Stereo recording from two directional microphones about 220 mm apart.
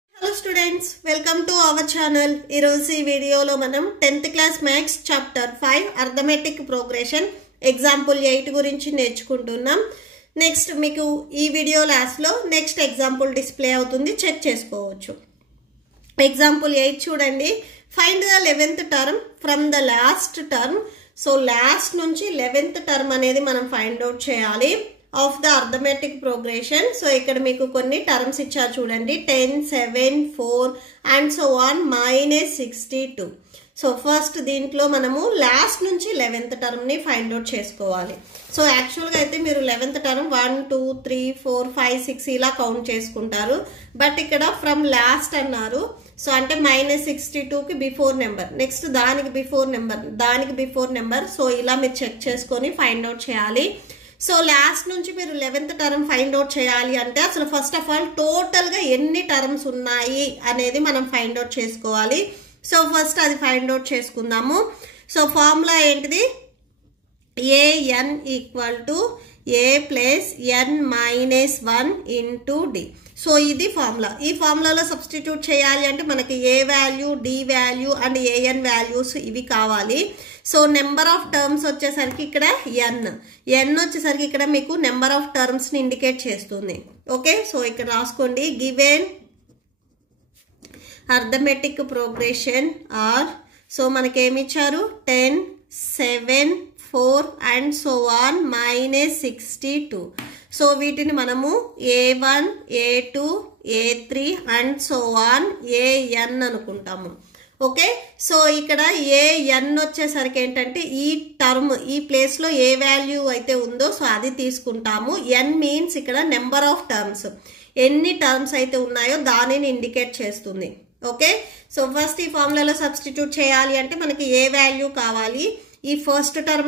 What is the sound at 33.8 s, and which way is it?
A woman's voice, 25° right (ahead or behind).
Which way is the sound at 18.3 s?
35° right (ahead or behind).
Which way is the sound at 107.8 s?
35° right (ahead or behind).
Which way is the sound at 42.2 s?
30° right (ahead or behind).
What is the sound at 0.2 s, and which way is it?
A woman's voice, 30° right (ahead or behind).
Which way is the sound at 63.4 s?
40° right (ahead or behind).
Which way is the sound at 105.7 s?
45° right (ahead or behind).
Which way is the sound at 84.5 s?
45° right (ahead or behind).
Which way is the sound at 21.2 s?
25° right (ahead or behind).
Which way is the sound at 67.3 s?
50° right (ahead or behind).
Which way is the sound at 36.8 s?
25° right (ahead or behind).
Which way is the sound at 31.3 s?
25° right (ahead or behind).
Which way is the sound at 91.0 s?
50° right (ahead or behind).